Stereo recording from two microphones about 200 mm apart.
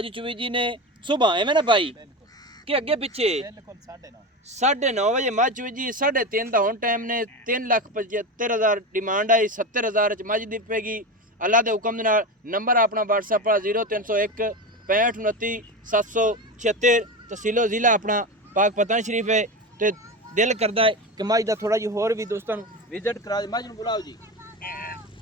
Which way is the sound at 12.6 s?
45° right (ahead or behind).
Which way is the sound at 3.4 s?
20° right (ahead or behind).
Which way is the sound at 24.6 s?
45° left (ahead or behind).